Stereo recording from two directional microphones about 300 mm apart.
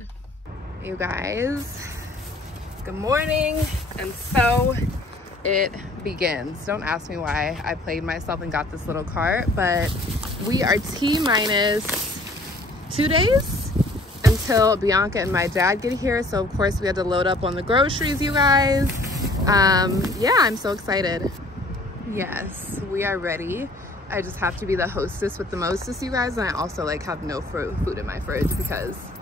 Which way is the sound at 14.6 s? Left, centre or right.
Centre.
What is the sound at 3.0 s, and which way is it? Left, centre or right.
Speech, centre.